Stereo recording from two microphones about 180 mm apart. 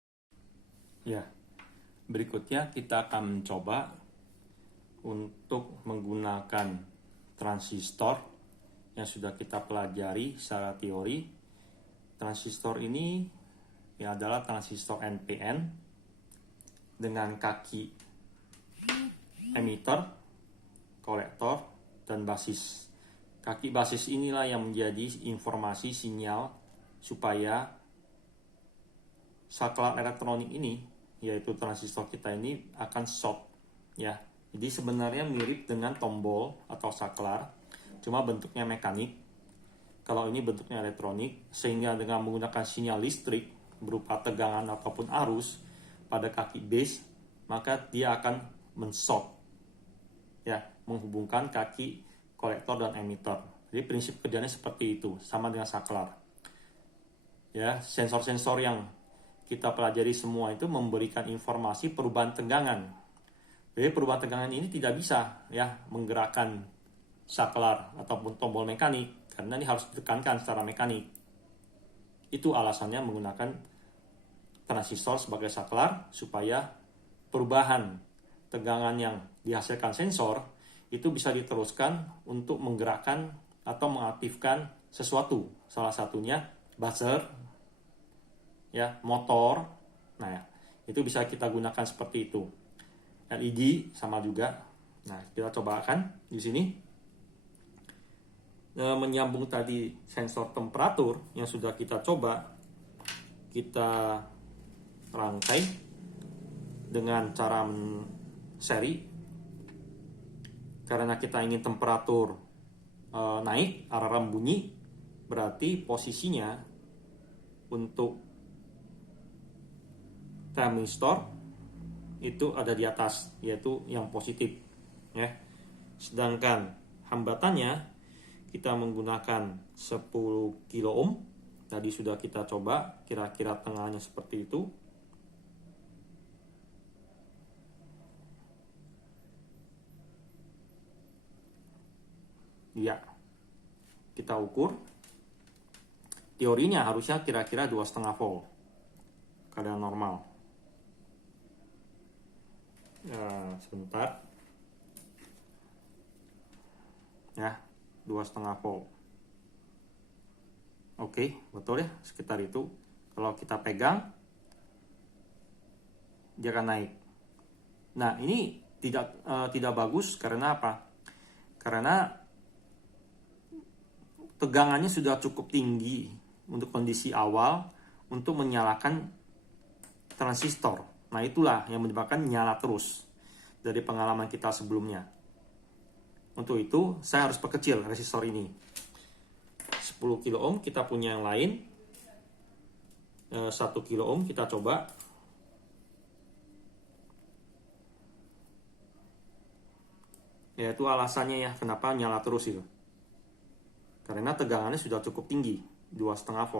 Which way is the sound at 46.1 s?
20° right (ahead or behind).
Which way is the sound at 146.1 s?
25° right (ahead or behind).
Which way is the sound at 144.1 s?
20° right (ahead or behind).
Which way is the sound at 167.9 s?
15° right (ahead or behind).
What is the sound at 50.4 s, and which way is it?
Speech, 20° right (ahead or behind).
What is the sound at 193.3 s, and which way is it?
Speech, 30° right (ahead or behind).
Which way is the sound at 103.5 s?
30° right (ahead or behind).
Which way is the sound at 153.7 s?
40° right (ahead or behind).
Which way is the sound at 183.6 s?
20° right (ahead or behind).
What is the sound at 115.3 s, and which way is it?
Speech, 25° right (ahead or behind).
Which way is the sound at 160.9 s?
15° right (ahead or behind).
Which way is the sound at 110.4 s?
25° right (ahead or behind).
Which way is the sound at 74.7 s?
25° right (ahead or behind).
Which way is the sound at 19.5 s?
25° right (ahead or behind).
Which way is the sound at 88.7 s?
25° right (ahead or behind).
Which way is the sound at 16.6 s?
20° right (ahead or behind).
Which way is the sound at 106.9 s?
25° right (ahead or behind).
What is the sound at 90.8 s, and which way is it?
Speech, 25° right (ahead or behind).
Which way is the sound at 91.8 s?
25° right (ahead or behind).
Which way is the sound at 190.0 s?
30° right (ahead or behind).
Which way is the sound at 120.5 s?
30° right (ahead or behind).